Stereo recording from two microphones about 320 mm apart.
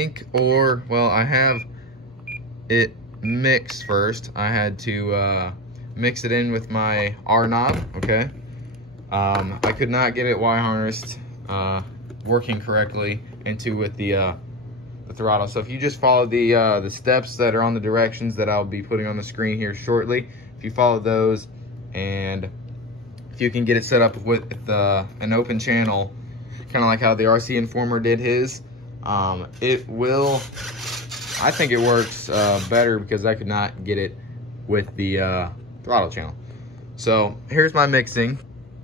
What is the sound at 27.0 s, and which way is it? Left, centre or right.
Speech, right.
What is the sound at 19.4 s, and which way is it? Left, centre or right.
Speech, right.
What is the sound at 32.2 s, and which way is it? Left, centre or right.
Speech, right.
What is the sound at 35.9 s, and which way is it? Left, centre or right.
Speech, centre.